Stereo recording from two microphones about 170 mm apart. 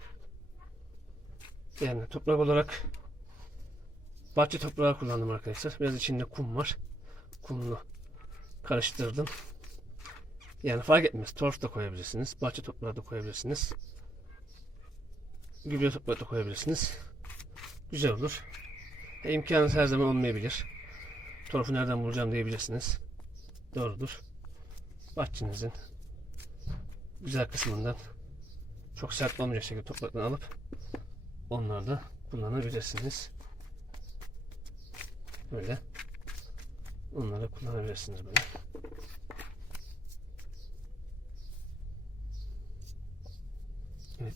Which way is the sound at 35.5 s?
15° right (ahead or behind).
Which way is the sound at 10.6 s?
10° right (ahead or behind).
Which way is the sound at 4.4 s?
10° right (ahead or behind).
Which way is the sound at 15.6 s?
10° right (ahead or behind).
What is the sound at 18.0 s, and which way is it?
Speech, 10° right (ahead or behind).